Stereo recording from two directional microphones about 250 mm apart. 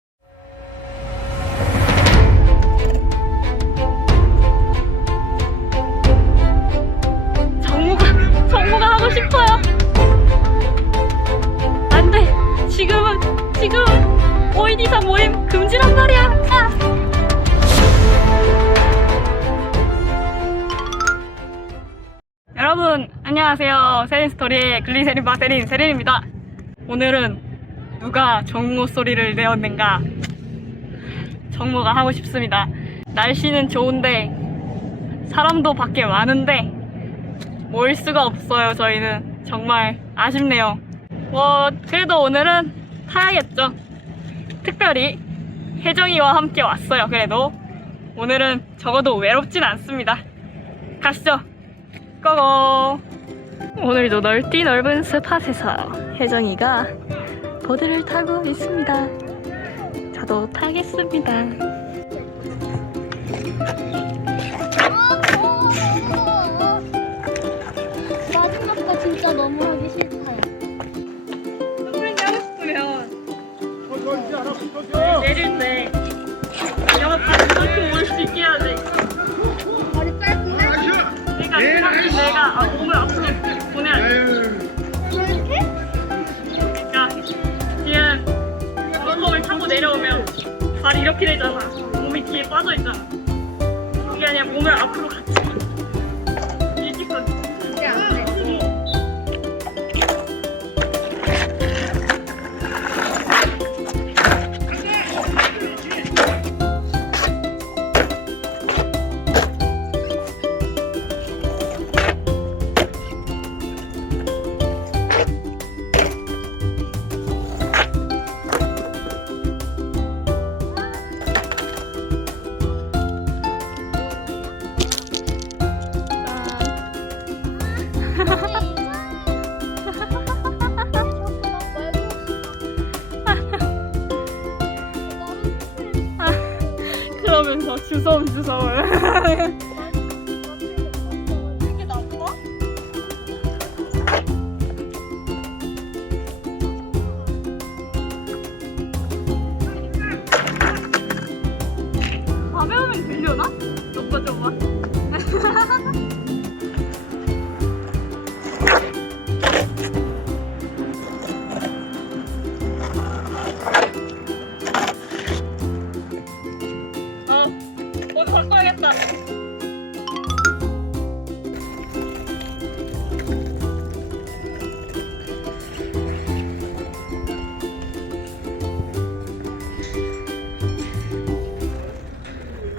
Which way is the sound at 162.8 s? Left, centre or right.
Centre.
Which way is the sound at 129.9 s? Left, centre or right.
Centre.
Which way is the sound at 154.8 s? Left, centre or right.
Centre.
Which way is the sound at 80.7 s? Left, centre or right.
Right.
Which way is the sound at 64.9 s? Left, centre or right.
Left.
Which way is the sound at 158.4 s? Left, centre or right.
Centre.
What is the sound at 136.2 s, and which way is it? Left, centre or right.
Music, centre.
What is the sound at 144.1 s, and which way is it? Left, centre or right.
Music, centre.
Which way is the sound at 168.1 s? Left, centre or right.
Right.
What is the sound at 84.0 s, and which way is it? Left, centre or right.
Music, right.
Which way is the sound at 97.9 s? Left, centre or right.
Right.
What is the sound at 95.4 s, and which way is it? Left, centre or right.
Music, centre.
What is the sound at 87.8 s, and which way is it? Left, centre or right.
Music, centre.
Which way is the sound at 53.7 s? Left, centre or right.
Centre.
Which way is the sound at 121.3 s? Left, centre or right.
Centre.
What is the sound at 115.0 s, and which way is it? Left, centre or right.
Music, left.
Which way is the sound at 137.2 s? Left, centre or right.
Centre.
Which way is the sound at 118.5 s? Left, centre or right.
Centre.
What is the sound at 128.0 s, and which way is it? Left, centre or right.
Music, centre.